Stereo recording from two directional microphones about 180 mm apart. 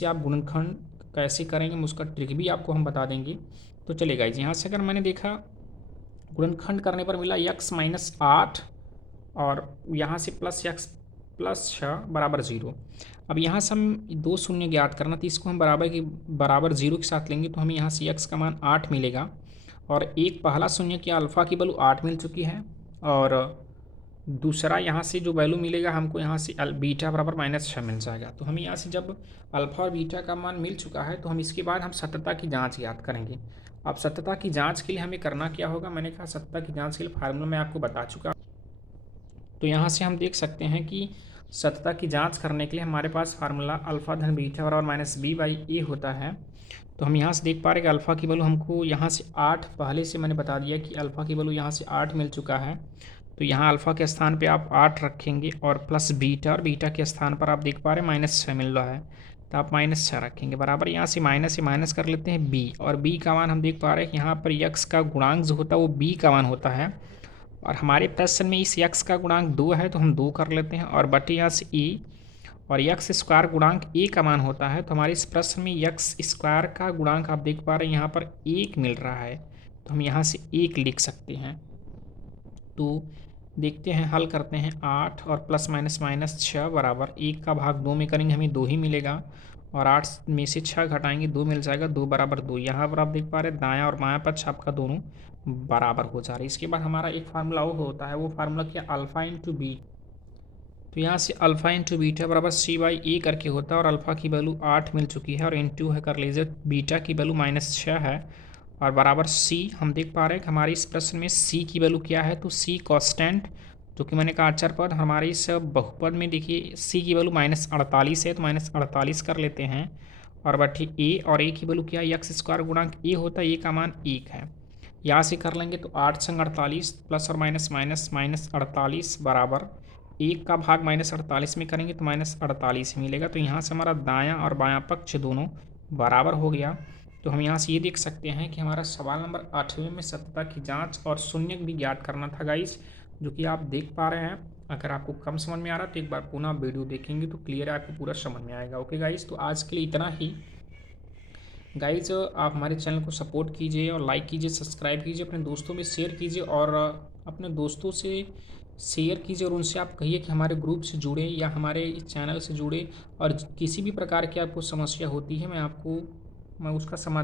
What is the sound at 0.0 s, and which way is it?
Speech, 35° left (ahead or behind).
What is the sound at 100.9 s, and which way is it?
Speech, 50° left (ahead or behind).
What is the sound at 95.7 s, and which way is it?
A man's voice, 45° left (ahead or behind).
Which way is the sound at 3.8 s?
35° left (ahead or behind).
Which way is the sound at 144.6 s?
Centre (ahead or behind).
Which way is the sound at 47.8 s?
45° left (ahead or behind).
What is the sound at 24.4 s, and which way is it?
Speech, 5° left (ahead or behind).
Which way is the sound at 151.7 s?
25° left (ahead or behind).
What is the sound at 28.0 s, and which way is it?
Speech, 35° left (ahead or behind).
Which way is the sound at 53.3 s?
55° left (ahead or behind).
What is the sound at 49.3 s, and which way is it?
Speech, 25° left (ahead or behind).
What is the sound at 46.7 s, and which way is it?
Speech, 50° left (ahead or behind).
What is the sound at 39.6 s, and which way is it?
Speech, 45° left (ahead or behind).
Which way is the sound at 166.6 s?
15° left (ahead or behind).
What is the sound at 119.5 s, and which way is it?
Speech, 45° left (ahead or behind).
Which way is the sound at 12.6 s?
35° left (ahead or behind).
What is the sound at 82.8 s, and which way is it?
Speech, 45° left (ahead or behind).